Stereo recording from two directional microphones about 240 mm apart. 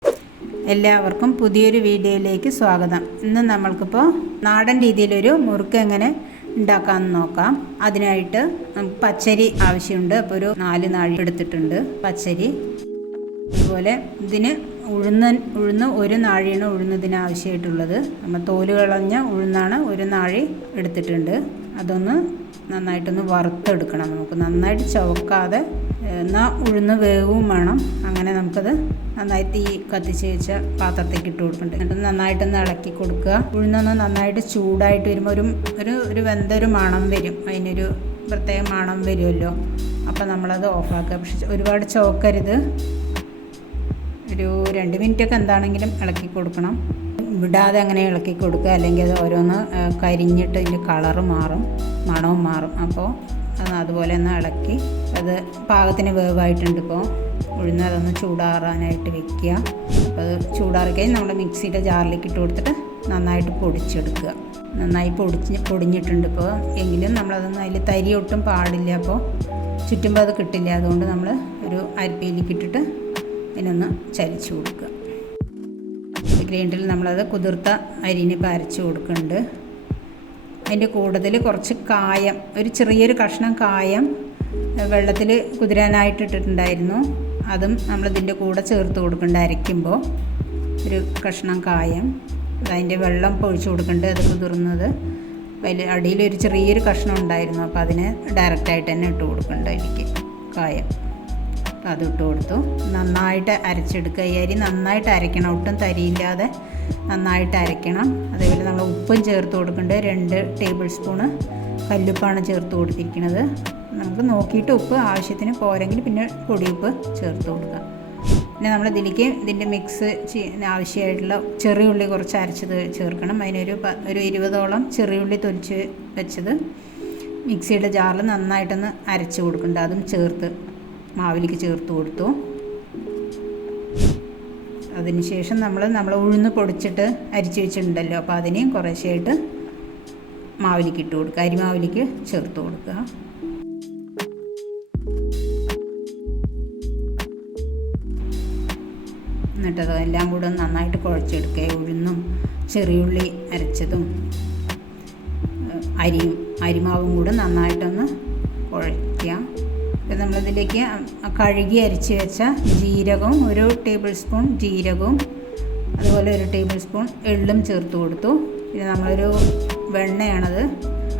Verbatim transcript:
എല്ലാവർക്കും പുതിയൊരു വീഡിയോയിലേക്ക് സ്വാഗതം. ഇന്ന് നമ്മൾക്കിപ്പോൾ നാടൻ രീതിയിലൊരു മുറുക്ക് എങ്ങനെ ഉണ്ടാക്കാമെന്ന് നോക്കാം. അതിനായിട്ട് നമുക്ക് പച്ചരി ആവശ്യമുണ്ട്. അപ്പോൾ ഒരു നാല് നാഴി എടുത്തിട്ടുണ്ട് പച്ചരി. അതുപോലെ ഇതിന് ഉഴുന്ന് ഉഴുന്ന് ഒരു നാഴിയാണ് ഉഴുന്നതിന് ആവശ്യമായിട്ടുള്ളത്. നമ്മൾ തോല് കളഞ്ഞ ഉഴുന്നാണ് ഒരു നാഴി എടുത്തിട്ടുണ്ട്. അതൊന്ന് നന്നായിട്ടൊന്ന് വറുത്തെടുക്കണം. നമുക്ക് നന്നായിട്ട് ചവക്കാതെ എന്നാൽ ഉഴുന്ന് വേവും വേണം. അങ്ങനെ നമുക്കത് നന്നായി തീ കത്തിച്ച് വെച്ച പാത്രത്തേക്ക് ഇട്ട് കൊടുക്കുന്നുണ്ട്. എന്നിട്ട് നന്നായിട്ടൊന്ന് ഇളക്കി കൊടുക്കുക. ഉഴുന്നൊന്ന് നന്നായിട്ട് ചൂടായിട്ട് വരുമ്പോൾ ഒരു ഒരു ഒരു വെന്തൊരു മണം വരും. അതിനൊരു പ്രത്യേക മണം വരുമല്ലോ. അപ്പോൾ നമ്മളത് ഓഫാക്കുക. പക്ഷെ ഒരുപാട് ചവക്കരുത്. ഒരു രണ്ട് മിനിറ്റൊക്കെ എന്താണെങ്കിലും ഇളക്കി കൊടുക്കണം. വിടാതെ അങ്ങനെ ഇളക്കി കൊടുക്കുക. അല്ലെങ്കിൽ അത് ഓരോന്ന് കരിഞ്ഞിട്ട് ഇതിൻ്റെ കളറ് മാറും, മണവും മാറും. അപ്പോൾ അത് അതുപോലെ ഒന്ന് ഇളക്കി അത് പാകത്തിന് വേവായിട്ടുണ്ട്. ഇപ്പോൾ ഉഴുന്ന് അതൊന്ന് ചൂടാറാനായിട്ട് വെക്കുക. അപ്പോൾ അത് ചൂടാറി കഴിഞ്ഞ് നമ്മൾ മിക്സിയുടെ ജാറിലേക്ക് ഇട്ട് കൊടുത്തിട്ട് നന്നായിട്ട് പൊടിച്ചെടുക്കുക. നന്നായി പൊടിച്ച് പൊടിഞ്ഞിട്ടുണ്ട് ഇപ്പോൾ. എങ്കിലും നമ്മളതൊന്നും അതിൽ തരി ഒട്ടും പാടില്ല. അപ്പോൾ ചുറ്റുമ്പോൾ അത് കിട്ടില്ല. അതുകൊണ്ട് നമ്മൾ ഒരു അരിപ്പയിലേക്ക് ഇട്ടിട്ട് അതിനൊന്ന് ചരിച്ചു കൊടുക്കുക. ഗ്രൈൻഡറിൽ നമ്മളത് കുതിർത്ത അരിനെ ഇപ്പോൾ അരച്ച് കൊടുക്കുന്നുണ്ട്. അതിൻ്റെ കൂടുതൽ കുറച്ച് കായം, ഒരു ചെറിയൊരു കഷ്ണം കായം വെള്ളത്തിൽ കുതിരാനായിട്ട് ഇട്ടിട്ടുണ്ടായിരുന്നു. അതും നമ്മളിതിൻ്റെ കൂടെ ചേർത്ത് കൊടുക്കുന്നുണ്ട്. അരയ്ക്കുമ്പോൾ ഒരു കഷ്ണം കായം അതിൻ്റെ വെള്ളം പൊഴിച്ച് കൊടുക്കുന്നുണ്ട്. അത് കുതിർന്നത് അതിൽ അടിയിലൊരു ചെറിയൊരു കഷ്ണം ഉണ്ടായിരുന്നു. അപ്പോൾ അതിന് ഡയറക്റ്റായിട്ട് തന്നെ ഇട്ട് കൊടുക്കുന്നുണ്ട് അതിലേക്ക് കായം. അതിട്ട് കൊടുത്തു. നന്നായിട്ട് അരച്ചെടുക്കുക. ഈ അരി നന്നായിട്ട് അരയ്ക്കണം, ഒട്ടും തരിയില്ലാതെ നന്നായിട്ട് അരയ്ക്കണം. അതേപോലെ നമ്മൾ ഉപ്പും ചേർത്ത് കൊടുക്കേണ്ടത് രണ്ട് ടേബിൾ സ്പൂണ് കല്ലുപ്പാണ് ചേർത്ത് കൊടുത്തിരിക്കുന്നത്. നമുക്ക് നോക്കിയിട്ട് ഉപ്പ് ആവശ്യത്തിന് പോരെങ്കിൽ പിന്നെ പൊടിയുപ്പ് ചേർത്ത് കൊടുക്കുക. പിന്നെ നമ്മൾ ഇതിലേക്ക് ഇതിൻ്റെ മിക്സ് ആവശ്യമായിട്ടുള്ള ചെറിയുള്ളി കുറച്ച് അരച്ചത് ചേർക്കണം. അതിനൊരു ഒരു ഇരുപതോളം ചെറിയുള്ളി തൊലിച്ച് വെച്ചത് മിക്സിയുടെ ജാറിൽ നന്നായിട്ടൊന്ന് അരച്ച് കൊടുക്കുന്നുണ്ട്. അതും ചേർത്ത് മാവിലേക്ക് ചേർത്ത് കൊടുത്തു. അതിനുശേഷം നമ്മൾ നമ്മൾ ഉഴുന്ന് പൊടിച്ചിട്ട് അരിച്ച് വെച്ചിട്ടുണ്ടല്ലോ. അപ്പോൾ അതിനെയും കുറേശ്ശായിട്ട് മാവിലേക്ക് ഇട്ട് കൊടുക്കുക. അരിമാവിലേക്ക് ചേർത്ത് കൊടുക്കുക. എന്നിട്ടത് എല്ലാം കൂടെ നന്നായിട്ട് കുഴച്ചെടുക്കുക. ഉഴുന്നും ചെറിയുള്ളി അരച്ചതും അരിയും അരിമാവും കൂടെ നന്നായിട്ടൊന്ന് കുഴയ്ക്കുക. അപ്പോൾ നമ്മളിതിലേക്ക് കഴുകി അരിച്ച് വെച്ച ജീരകവും ഒരു ടേബിൾ സ്പൂൺ ജീരകവും അതുപോലെ ഒരു ടേബിൾ സ്പൂൺ എള്ളും ചേർത്ത് കൊടുത്തു. പിന്നെ നമ്മളൊരു വെണ്ണയാണത്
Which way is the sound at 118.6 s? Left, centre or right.
Right.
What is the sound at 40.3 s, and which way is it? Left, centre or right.
A woman's voice, right.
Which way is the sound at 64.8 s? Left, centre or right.
Right.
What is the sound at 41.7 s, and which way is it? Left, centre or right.
A woman's voice, right.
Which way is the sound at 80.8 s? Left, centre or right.
Right.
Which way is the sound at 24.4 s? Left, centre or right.
Right.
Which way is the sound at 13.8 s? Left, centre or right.
Right.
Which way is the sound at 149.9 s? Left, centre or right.
Right.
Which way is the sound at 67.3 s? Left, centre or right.
Right.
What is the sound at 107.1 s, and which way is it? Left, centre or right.
A woman's voice, right.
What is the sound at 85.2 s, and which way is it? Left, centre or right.
A woman's voice, right.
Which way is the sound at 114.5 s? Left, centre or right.
Right.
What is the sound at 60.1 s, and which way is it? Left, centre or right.
Speech, right.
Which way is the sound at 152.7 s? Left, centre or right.
Right.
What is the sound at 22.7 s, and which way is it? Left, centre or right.
A woman's voice, right.